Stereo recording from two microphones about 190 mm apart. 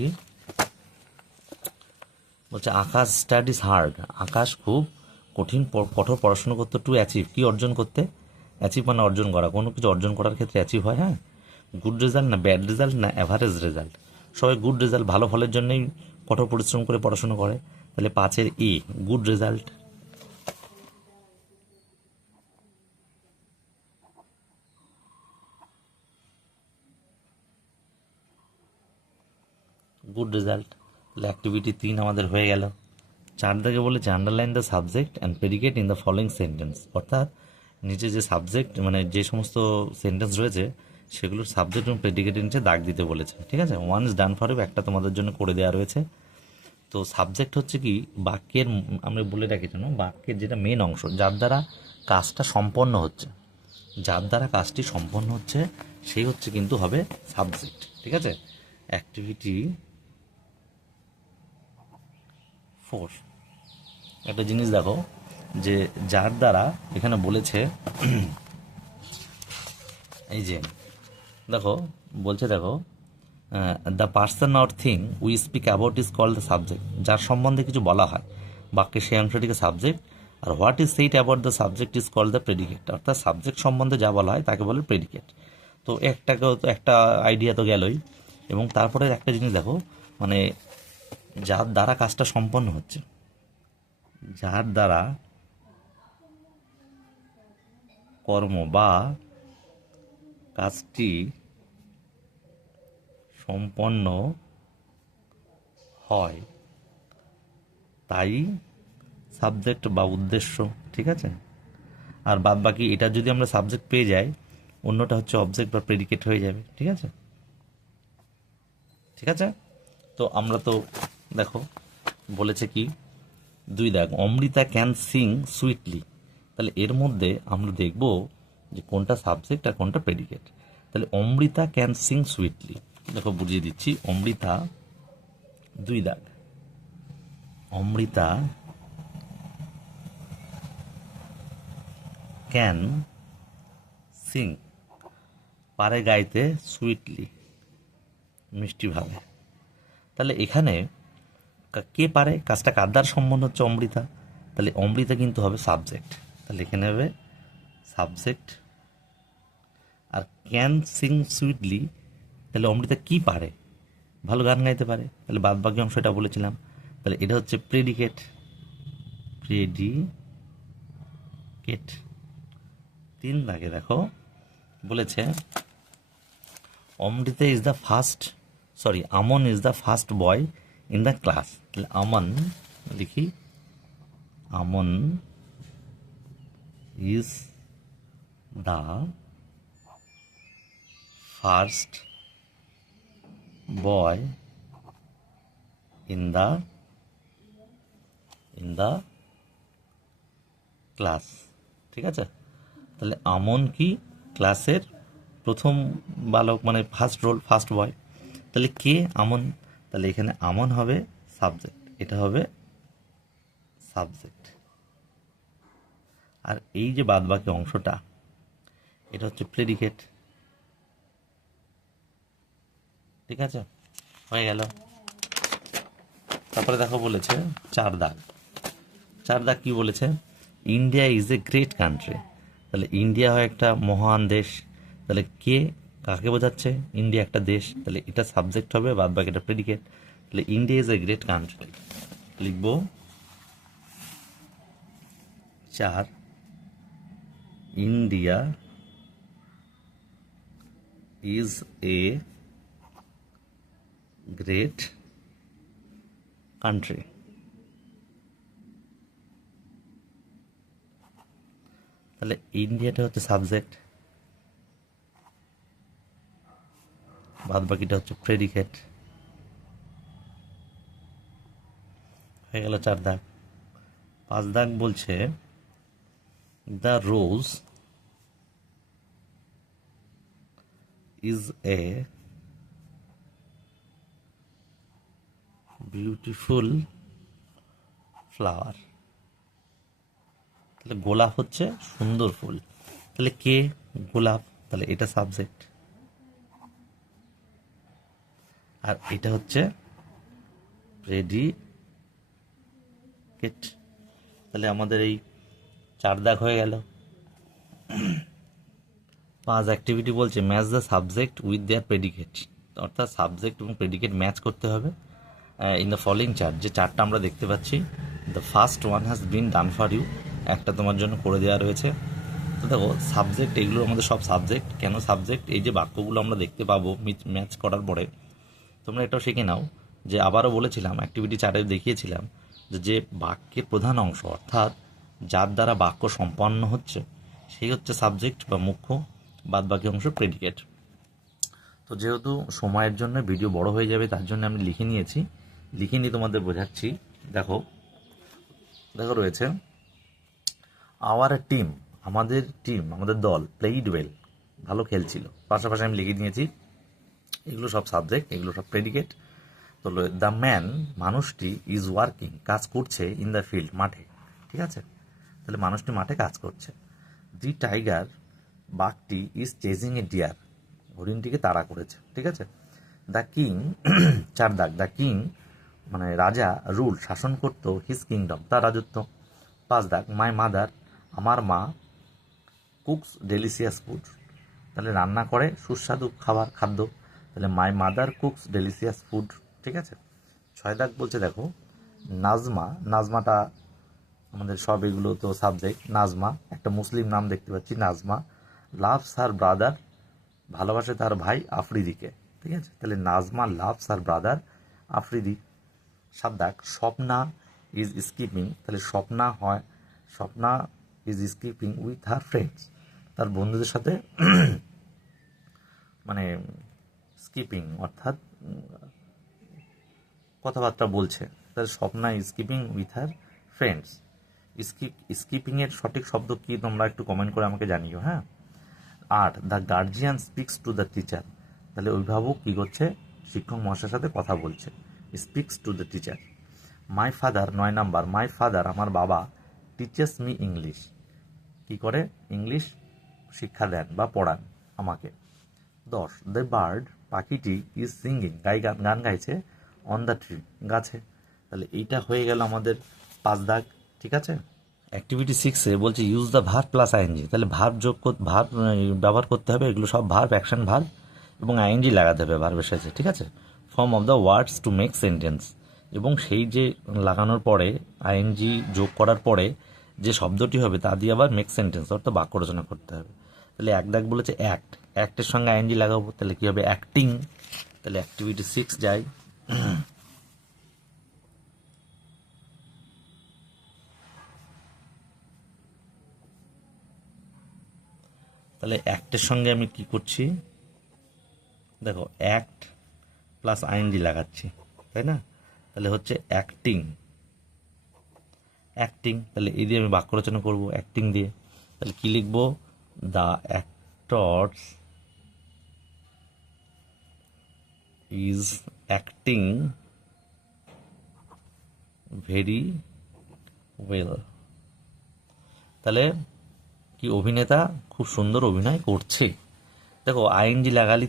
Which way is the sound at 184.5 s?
40° right (ahead or behind).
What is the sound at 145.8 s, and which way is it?
Speech, 40° right (ahead or behind).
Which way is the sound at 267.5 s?
50° right (ahead or behind).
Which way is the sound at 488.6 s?
35° right (ahead or behind).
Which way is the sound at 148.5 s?
45° right (ahead or behind).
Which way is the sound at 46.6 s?
40° right (ahead or behind).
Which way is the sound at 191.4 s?
40° right (ahead or behind).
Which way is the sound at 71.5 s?
30° right (ahead or behind).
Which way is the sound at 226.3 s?
35° right (ahead or behind).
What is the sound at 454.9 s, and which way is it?
Speech, 30° right (ahead or behind).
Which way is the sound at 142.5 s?
45° right (ahead or behind).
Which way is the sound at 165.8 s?
40° right (ahead or behind).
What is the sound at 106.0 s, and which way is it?
A man's voice, 45° right (ahead or behind).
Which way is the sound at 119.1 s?
45° right (ahead or behind).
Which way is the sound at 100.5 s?
45° right (ahead or behind).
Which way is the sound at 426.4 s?
15° right (ahead or behind).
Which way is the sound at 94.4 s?
45° right (ahead or behind).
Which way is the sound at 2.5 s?
35° right (ahead or behind).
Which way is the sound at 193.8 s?
40° right (ahead or behind).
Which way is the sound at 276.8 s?
45° right (ahead or behind).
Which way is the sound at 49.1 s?
50° right (ahead or behind).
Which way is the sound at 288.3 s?
45° right (ahead or behind).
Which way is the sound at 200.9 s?
35° right (ahead or behind).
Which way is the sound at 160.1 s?
40° right (ahead or behind).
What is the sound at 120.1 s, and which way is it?
Speech, 30° right (ahead or behind).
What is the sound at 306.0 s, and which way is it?
Speech, 30° right (ahead or behind).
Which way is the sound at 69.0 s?
25° right (ahead or behind).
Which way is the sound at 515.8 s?
30° right (ahead or behind).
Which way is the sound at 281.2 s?
45° right (ahead or behind).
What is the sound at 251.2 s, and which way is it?
Speech, 50° right (ahead or behind).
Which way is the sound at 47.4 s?
35° right (ahead or behind).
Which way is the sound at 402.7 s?
15° right (ahead or behind).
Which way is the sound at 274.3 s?
45° right (ahead or behind).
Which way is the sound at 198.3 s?
30° right (ahead or behind).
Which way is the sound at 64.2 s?
35° right (ahead or behind).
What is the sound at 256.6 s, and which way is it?
Speech, 35° right (ahead or behind).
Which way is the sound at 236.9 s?
35° right (ahead or behind).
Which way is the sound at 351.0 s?
20° right (ahead or behind).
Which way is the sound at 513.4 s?
35° right (ahead or behind).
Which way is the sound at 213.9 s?
45° right (ahead or behind).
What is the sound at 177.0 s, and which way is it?
Speech, 40° right (ahead or behind).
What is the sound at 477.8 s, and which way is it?
Speech, 25° right (ahead or behind).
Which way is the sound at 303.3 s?
45° right (ahead or behind).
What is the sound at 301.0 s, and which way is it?
Speech, 45° right (ahead or behind).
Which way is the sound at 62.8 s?
45° right (ahead or behind).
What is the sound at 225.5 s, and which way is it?
Typewriter, 40° right (ahead or behind).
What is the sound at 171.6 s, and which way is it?
Speech, 40° right (ahead or behind).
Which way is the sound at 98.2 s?
45° right (ahead or behind).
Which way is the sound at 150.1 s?
35° right (ahead or behind).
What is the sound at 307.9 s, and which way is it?
Throat clearing, 30° right (ahead or behind).